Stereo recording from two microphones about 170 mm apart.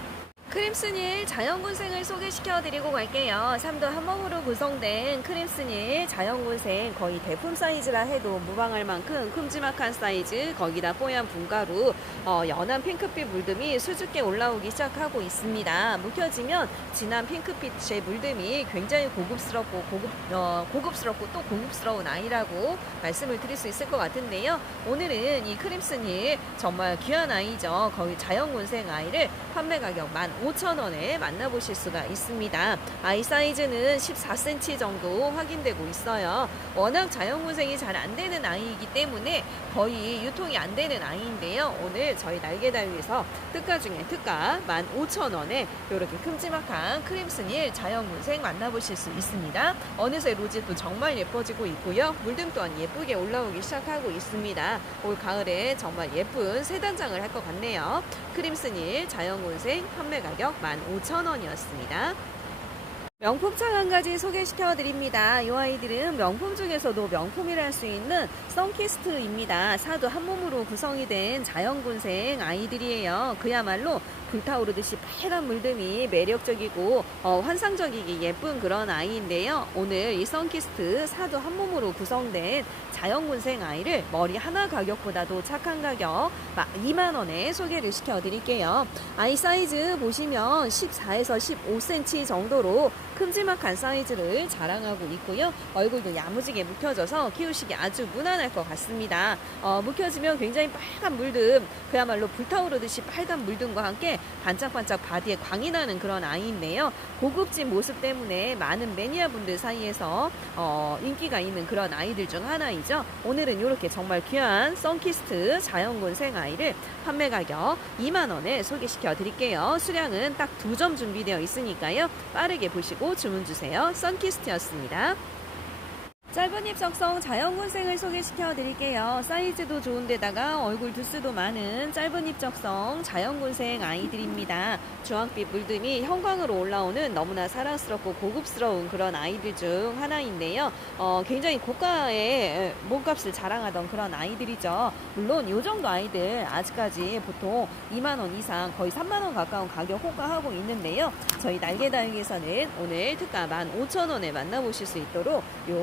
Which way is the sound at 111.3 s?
10° right (ahead or behind).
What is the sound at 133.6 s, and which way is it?
Speech, 10° left (ahead or behind).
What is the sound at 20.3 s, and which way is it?
Speech, centre (ahead or behind).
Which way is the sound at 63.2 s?
10° right (ahead or behind).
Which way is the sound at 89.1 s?
20° right (ahead or behind).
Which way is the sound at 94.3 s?
25° right (ahead or behind).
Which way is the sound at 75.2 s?
10° right (ahead or behind).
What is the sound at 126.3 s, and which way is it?
Speech, 10° left (ahead or behind).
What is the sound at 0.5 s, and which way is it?
Speech, centre (ahead or behind).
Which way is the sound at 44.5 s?
5° right (ahead or behind).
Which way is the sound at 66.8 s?
10° right (ahead or behind).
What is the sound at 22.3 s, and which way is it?
Speech, centre (ahead or behind).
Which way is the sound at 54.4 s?
Centre (ahead or behind).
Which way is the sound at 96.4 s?
10° right (ahead or behind).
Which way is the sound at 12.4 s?
5° left (ahead or behind).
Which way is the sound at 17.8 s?
5° right (ahead or behind).